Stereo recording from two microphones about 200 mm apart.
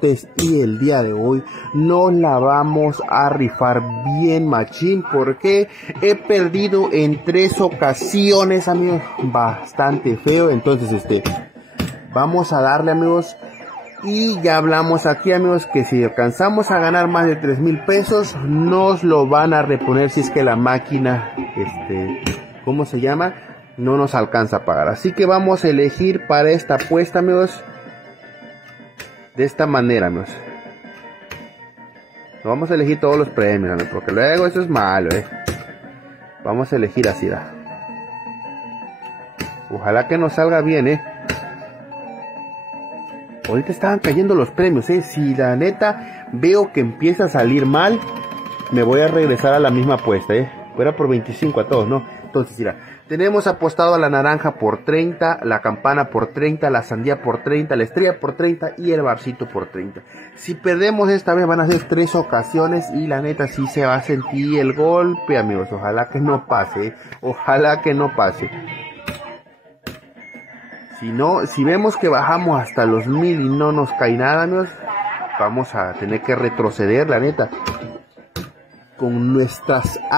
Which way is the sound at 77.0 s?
15° left (ahead or behind).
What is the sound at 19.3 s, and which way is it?
Speech, 10° left (ahead or behind).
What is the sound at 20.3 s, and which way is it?
Speech, 15° left (ahead or behind).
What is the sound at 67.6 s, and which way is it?
Speech, centre (ahead or behind).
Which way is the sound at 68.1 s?
15° left (ahead or behind).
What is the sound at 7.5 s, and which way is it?
Speech, 15° right (ahead or behind).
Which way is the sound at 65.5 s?
15° left (ahead or behind).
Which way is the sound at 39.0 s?
15° right (ahead or behind).